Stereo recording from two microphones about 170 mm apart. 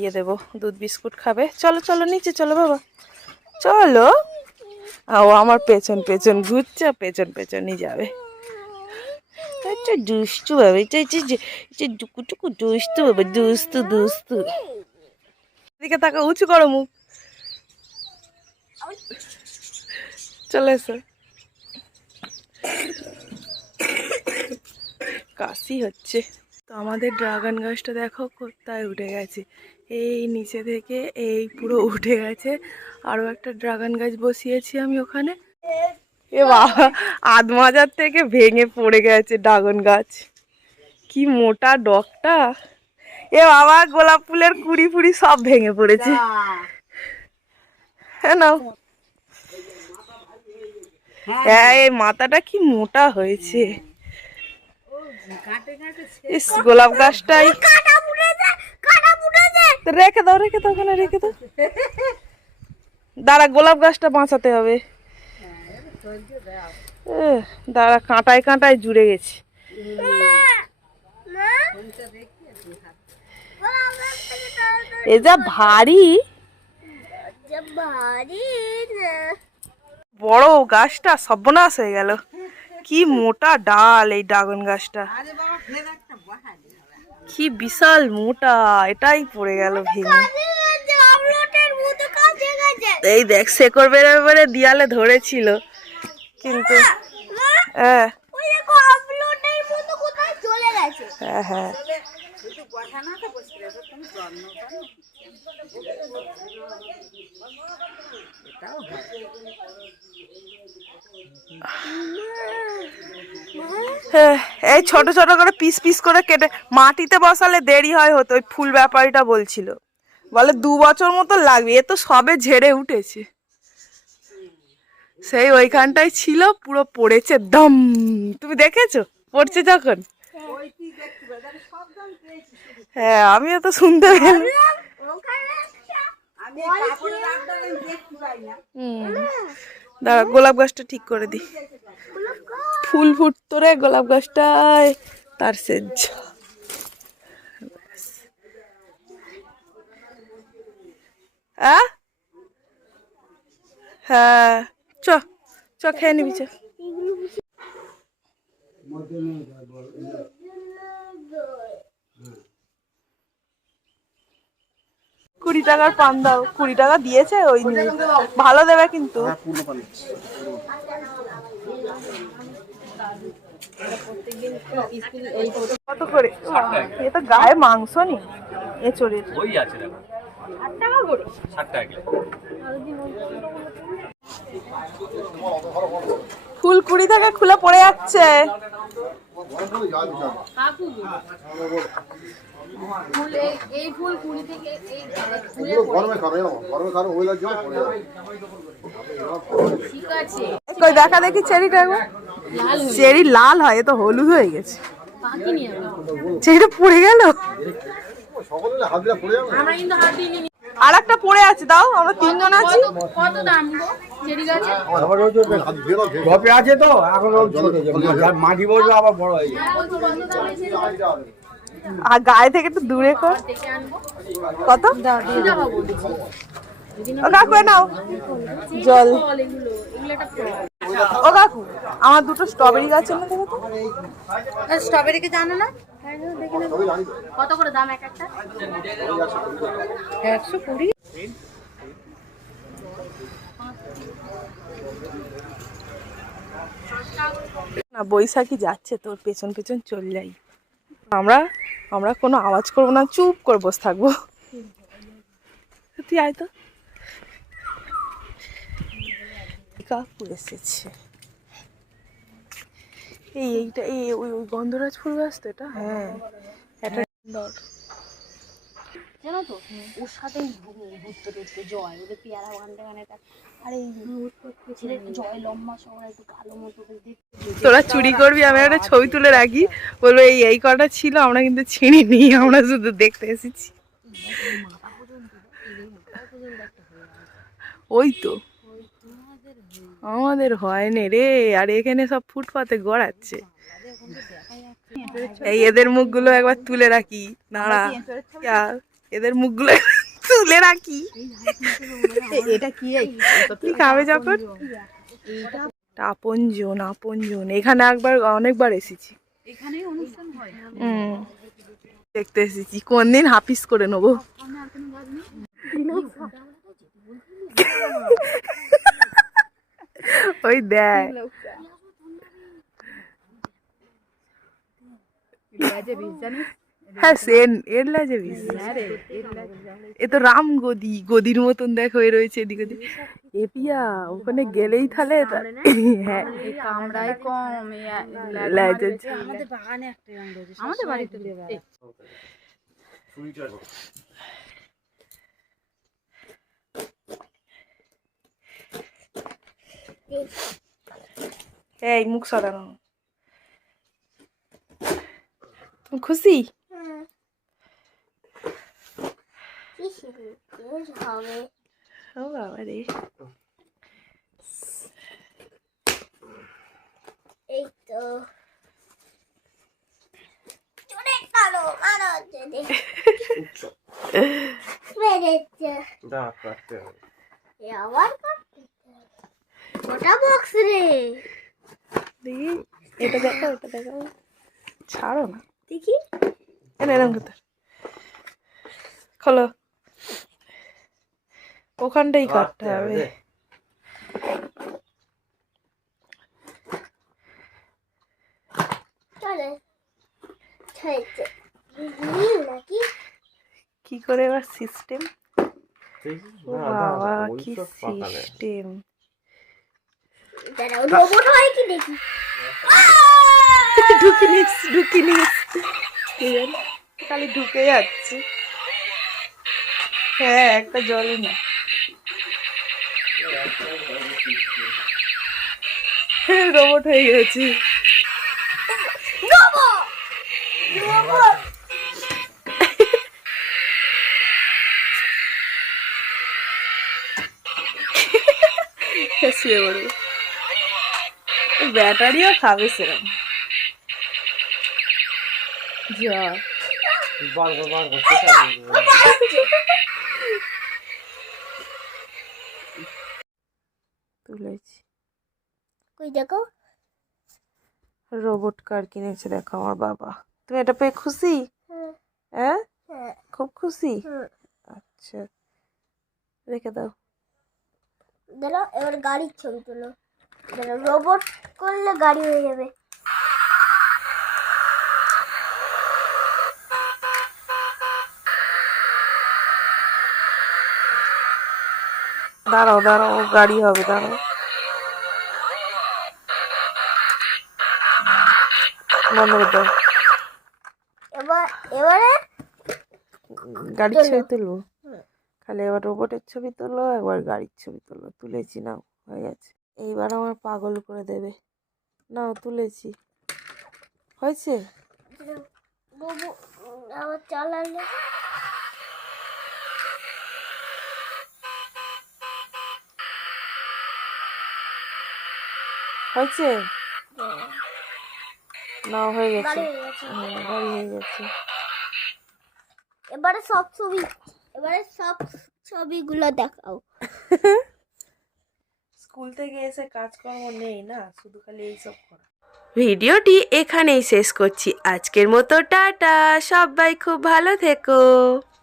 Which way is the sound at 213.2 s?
75° left (ahead or behind).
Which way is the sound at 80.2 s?
Centre (ahead or behind).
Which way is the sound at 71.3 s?
90° left.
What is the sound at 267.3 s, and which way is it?
Speech, 25° left (ahead or behind).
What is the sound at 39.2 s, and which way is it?
Speech, 15° left (ahead or behind).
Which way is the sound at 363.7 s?
Centre (ahead or behind).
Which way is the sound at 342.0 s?
Centre (ahead or behind).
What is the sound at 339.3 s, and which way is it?
Speech, 45° right (ahead or behind).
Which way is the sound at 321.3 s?
15° left (ahead or behind).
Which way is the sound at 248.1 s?
15° left (ahead or behind).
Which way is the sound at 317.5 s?
15° left (ahead or behind).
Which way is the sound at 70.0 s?
50° left (ahead or behind).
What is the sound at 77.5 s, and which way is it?
Speech, 90° left.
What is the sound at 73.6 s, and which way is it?
Child singing, 90° left.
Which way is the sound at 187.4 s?
20° left (ahead or behind).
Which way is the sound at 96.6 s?
70° left (ahead or behind).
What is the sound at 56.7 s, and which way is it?
Speech, 10° left (ahead or behind).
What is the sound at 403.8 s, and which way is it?
Speech, 10° left (ahead or behind).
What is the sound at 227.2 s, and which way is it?
A woman's voice, 15° right (ahead or behind).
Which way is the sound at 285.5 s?
15° left (ahead or behind).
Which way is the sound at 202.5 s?
35° left (ahead or behind).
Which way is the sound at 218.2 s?
50° right (ahead or behind).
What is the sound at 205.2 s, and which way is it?
A woman's voice, 40° left (ahead or behind).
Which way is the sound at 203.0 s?
15° left (ahead or behind).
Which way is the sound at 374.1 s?
5° left (ahead or behind).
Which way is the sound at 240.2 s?
60° left (ahead or behind).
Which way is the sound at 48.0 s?
15° left (ahead or behind).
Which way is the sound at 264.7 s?
15° left (ahead or behind).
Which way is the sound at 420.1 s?
5° left (ahead or behind).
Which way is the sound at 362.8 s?
15° left (ahead or behind).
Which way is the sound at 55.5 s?
55° left (ahead or behind).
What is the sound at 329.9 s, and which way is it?
A woman's voice, 15° left (ahead or behind).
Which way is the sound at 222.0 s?
5° right (ahead or behind).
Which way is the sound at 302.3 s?
10° right (ahead or behind).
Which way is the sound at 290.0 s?
20° left (ahead or behind).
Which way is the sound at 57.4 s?
55° left (ahead or behind).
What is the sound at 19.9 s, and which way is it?
Bird, centre (ahead or behind).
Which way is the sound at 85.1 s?
70° left (ahead or behind).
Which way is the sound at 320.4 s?
10° left (ahead or behind).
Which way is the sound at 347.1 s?
Centre (ahead or behind).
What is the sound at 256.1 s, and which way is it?
Speech, 10° left (ahead or behind).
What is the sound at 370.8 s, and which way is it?
A child's voice, 90° left.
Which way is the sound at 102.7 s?
45° left (ahead or behind).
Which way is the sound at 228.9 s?
20° right (ahead or behind).